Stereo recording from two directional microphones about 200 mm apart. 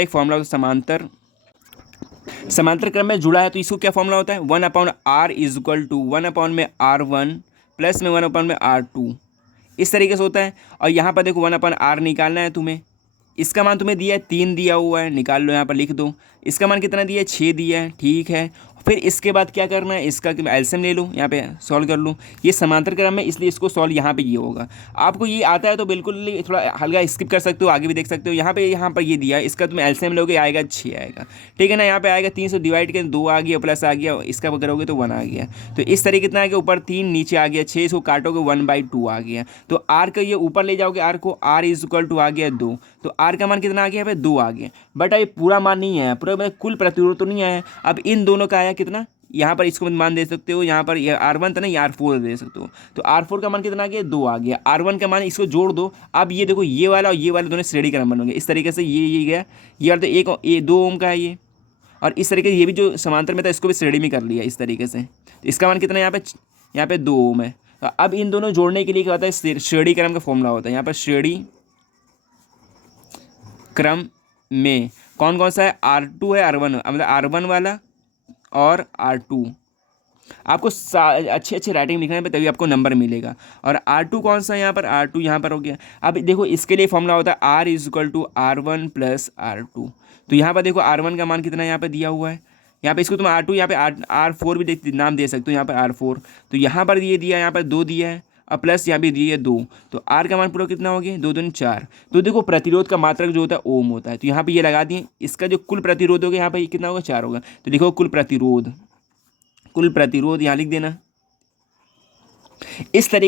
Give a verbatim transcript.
एक फॉर्मूला होता है समांतर समांतर क्रम में जुड़ा है तो इसको क्या फॉर्मूला होता है, one upon are is equal to one upon में आर वन प्लस में वन अपॉन में आर टू, इस तरीके से होता है। और यहाँ पर देखो वन अपॉन आर निकालना है तुम्हें, इसका मान तुम्हें दिया है तीन दिया हुआ है, निकाल लो यहाँ पर लिख दो। इसका मान कितना दिया है, छः दिया है, ठीक है। फिर इसके बाद क्या करना है, इसका एलसीएम ले लो, यहाँ पे सॉल्व कर लो। ये समांतर क्रम है इसलिए इसको सॉल्व यहाँ पे ये होगा। आपको ये आता है तो बिल्कुल थोड़ा हल्का स्किप कर सकते हो, आगे भी देख सकते हो। यहाँ पे यहाँ पर ये दिया है, इसका तुम्हें एलसीएम लोगे आएगा छः आएगा, ठीक है ना। यहाँ पे आएगा तीन सौ डिवाइड के दो आ गया प्लस आ गया, इसका करोगे तो वन आ गया। तो इस तरीके कितना आ गया, ऊपर तीन नीचे आ गया छः, इसको काटोगे वन बाई टू आ गया। तो आर का ये ऊपर ले जाओगे आर को, आर इज इक्वल टू आ गया दो, तो आर का मान कितना आ गया भाई, दो आ गया। बट ये पूरा मान नहीं आया, पूरा कुल प्रतिरोध तो नहीं आया। अब इन दोनों का आया कितना, यहाँ पर इसको मान दे सकते हो, यहाँ पर ये आर वन था ना, ये आर फोर दे सकते हो। तो आर फोर का मान कितना आ गया, दो आ गया। आर वन का मान इसको जोड़ दो। अब ये देखो ये वाला और ये वाला दोनों श्रेणी क्रम बनोगे इस तरीके से। ये ये गया, ये वाला तो एक ये दो ओम का है ये, और इस तरीके से ये भी जो समांतर में था इसको भी श्रेणी में कर लिया इस तरीके से। तो इसका मान कितना यहाँ पे, यहाँ पे दो ओम है। तो अब इन दोनों जोड़ने के लिए क्या होता है, श्रेणी क्रम का फॉर्मूला होता है। यहाँ पर श्रेणी क्रम में कौन कौन सा है, आर टू है, आर वन मतलब आर वन वाला और आर टू। आपको अच्छे अच्छे राइटिंग लिखना है तभी आपको नंबर मिलेगा। और आर टू कौन सा है, यहाँ पर आर टू यहाँ पर हो गया। अब देखो इसके लिए फॉर्मूला होता है are is equal to are one plus are to. तो यहाँ पर देखो आर वन का मान कितना यहाँ पर दिया हुआ है, यहाँ पे इसको तुम आर टू यहाँ पे आर आर फोर भी नाम दे सकते हो, यहाँ पर आर फोर। तो यहाँ पर ये दिया, यहाँ पर दो दिया है और प्लस यहाँ भी दिए दो। तो आर का मान पूरा कितना हो गया, दो दूनी चार। तो देखो प्रतिरोध का मात्रक जो होता है ओम होता है। तो यहाँ पे ये लगा दिए, इसका जो कुल प्रतिरोध होगा यहाँ पे कितना होगा, चार होगा। तो देखो कुल प्रतिरोध, कुल प्रतिरोध यहाँ लिख देना इस तरीके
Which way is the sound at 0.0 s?
45° left (ahead or behind).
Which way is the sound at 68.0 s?
30° left (ahead or behind).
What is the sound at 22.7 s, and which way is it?
Speech, 30° left (ahead or behind).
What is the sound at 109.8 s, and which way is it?
Speech, 40° left (ahead or behind).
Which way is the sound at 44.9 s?
25° left (ahead or behind).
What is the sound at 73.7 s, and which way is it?
Speech, 45° left (ahead or behind).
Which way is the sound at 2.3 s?
35° left (ahead or behind).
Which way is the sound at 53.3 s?
25° left (ahead or behind).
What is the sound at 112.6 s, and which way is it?
Speech, 40° left (ahead or behind).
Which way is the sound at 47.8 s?
45° left (ahead or behind).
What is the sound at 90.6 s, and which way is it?
Speech, 40° left (ahead or behind).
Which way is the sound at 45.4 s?
20° left (ahead or behind).